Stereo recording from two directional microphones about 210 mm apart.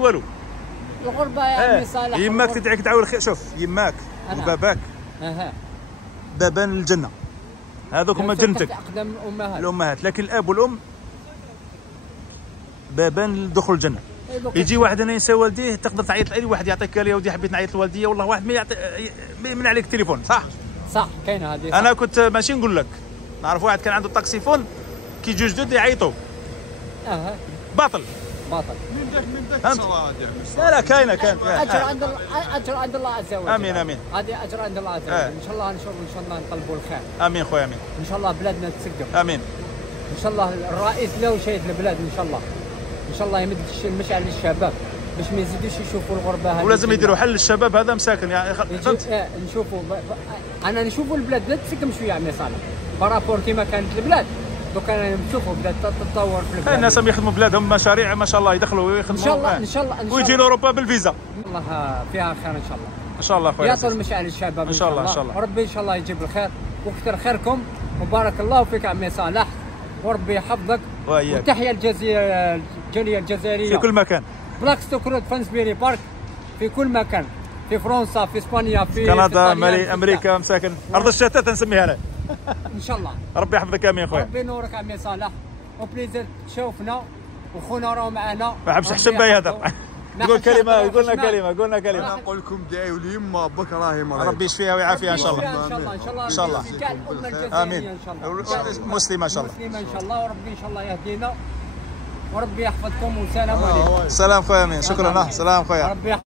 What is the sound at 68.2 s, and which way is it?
Speech, 15° right (ahead or behind).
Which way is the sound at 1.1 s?
25° right (ahead or behind).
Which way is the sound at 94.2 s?
20° right (ahead or behind).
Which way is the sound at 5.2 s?
25° right (ahead or behind).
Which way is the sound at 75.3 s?
50° right (ahead or behind).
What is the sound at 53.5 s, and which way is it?
Speech, 55° right (ahead or behind).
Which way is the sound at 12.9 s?
10° right (ahead or behind).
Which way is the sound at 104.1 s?
15° right (ahead or behind).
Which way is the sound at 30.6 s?
Centre (ahead or behind).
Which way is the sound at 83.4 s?
10° right (ahead or behind).